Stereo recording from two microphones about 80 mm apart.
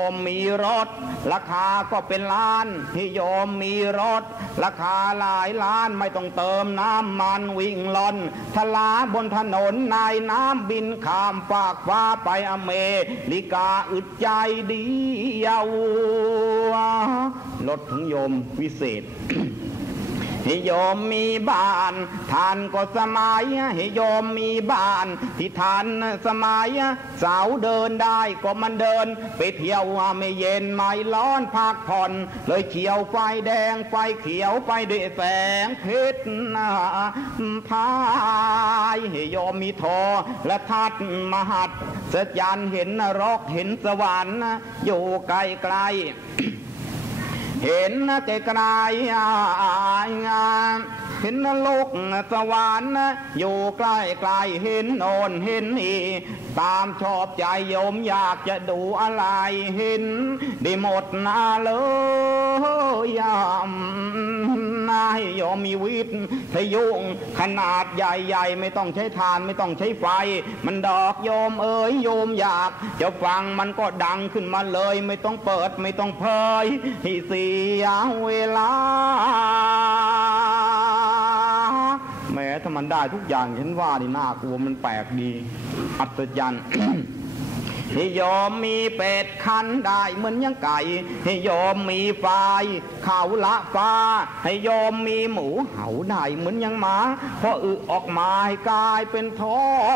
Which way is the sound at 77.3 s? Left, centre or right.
Right.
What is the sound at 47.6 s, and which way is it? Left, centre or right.
A man's voice, right.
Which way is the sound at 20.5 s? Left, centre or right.
Right.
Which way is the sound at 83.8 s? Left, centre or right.
Right.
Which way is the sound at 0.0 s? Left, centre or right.
Right.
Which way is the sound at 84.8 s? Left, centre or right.
Right.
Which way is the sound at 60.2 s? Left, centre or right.
Right.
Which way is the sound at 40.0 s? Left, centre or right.
Right.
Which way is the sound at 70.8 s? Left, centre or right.
Right.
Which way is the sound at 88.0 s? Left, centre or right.
Right.